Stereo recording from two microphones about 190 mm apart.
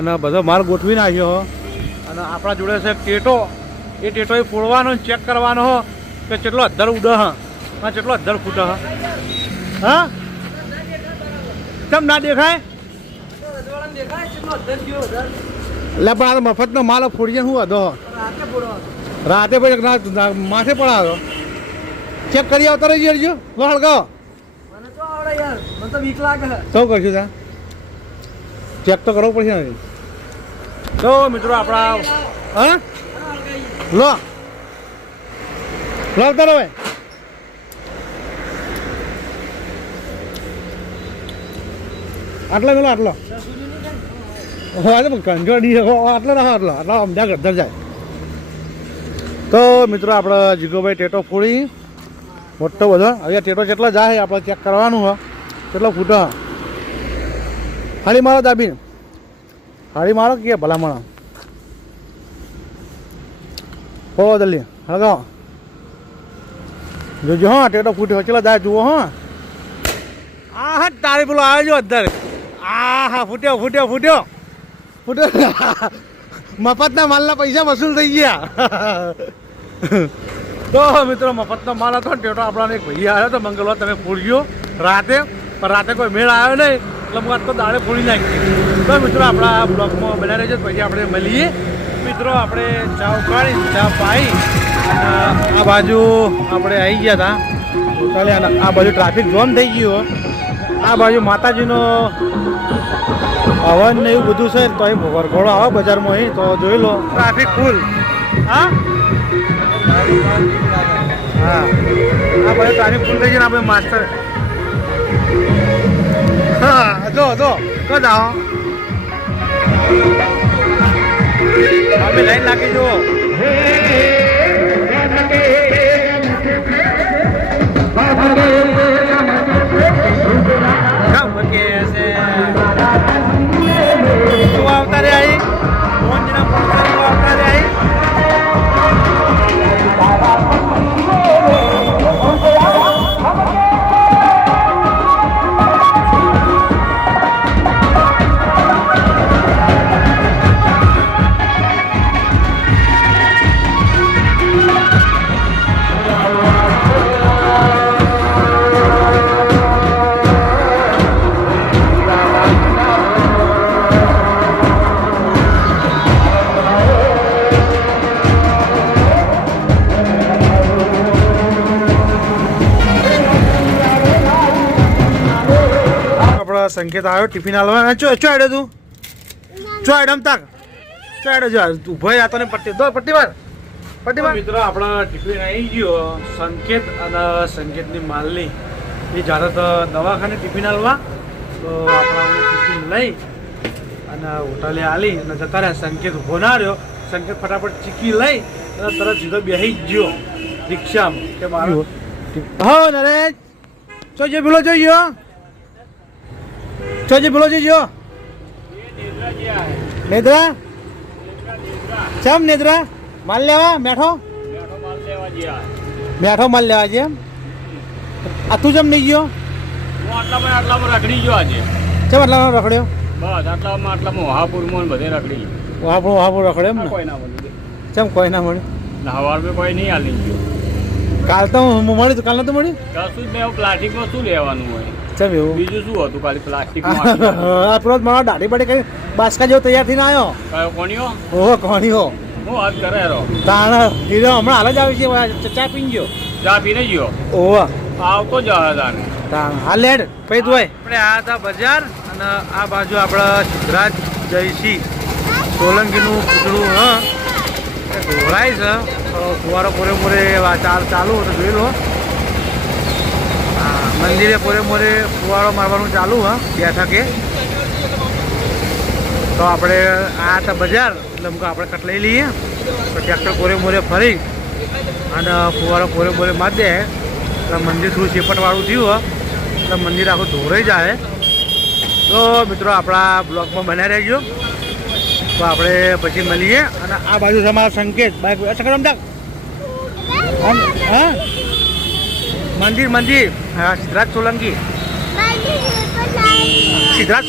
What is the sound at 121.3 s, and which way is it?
Music, 55° right (ahead or behind).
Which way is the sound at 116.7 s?
5° right (ahead or behind).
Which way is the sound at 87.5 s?
10° right (ahead or behind).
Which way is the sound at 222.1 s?
20° left (ahead or behind).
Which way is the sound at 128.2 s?
5° right (ahead or behind).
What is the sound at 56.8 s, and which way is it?
Vehicle, 50° left (ahead or behind).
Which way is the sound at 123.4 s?
35° right (ahead or behind).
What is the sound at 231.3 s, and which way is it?
Speech, 20° left (ahead or behind).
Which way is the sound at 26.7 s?
30° left (ahead or behind).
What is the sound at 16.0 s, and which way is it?
A man's voice, 35° left (ahead or behind).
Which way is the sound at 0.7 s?
20° left (ahead or behind).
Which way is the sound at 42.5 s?
50° left (ahead or behind).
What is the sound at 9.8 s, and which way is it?
Speech, 5° right (ahead or behind).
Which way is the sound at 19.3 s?
25° left (ahead or behind).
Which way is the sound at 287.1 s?
45° right (ahead or behind).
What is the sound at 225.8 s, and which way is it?
Speech, 30° left (ahead or behind).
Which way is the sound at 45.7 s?
45° left (ahead or behind).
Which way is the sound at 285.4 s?
Centre (ahead or behind).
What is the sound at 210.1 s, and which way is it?
A man's voice, 15° left (ahead or behind).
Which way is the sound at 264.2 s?
10° right (ahead or behind).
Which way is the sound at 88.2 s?
65° right (ahead or behind).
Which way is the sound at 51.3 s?
20° left (ahead or behind).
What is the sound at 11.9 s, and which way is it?
Speech, centre (ahead or behind).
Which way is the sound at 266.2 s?
15° right (ahead or behind).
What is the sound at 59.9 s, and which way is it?
Speech, 15° left (ahead or behind).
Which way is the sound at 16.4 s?
45° left (ahead or behind).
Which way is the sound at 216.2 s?
20° left (ahead or behind).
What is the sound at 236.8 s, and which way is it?
Speech, 20° left (ahead or behind).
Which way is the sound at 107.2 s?
15° right (ahead or behind).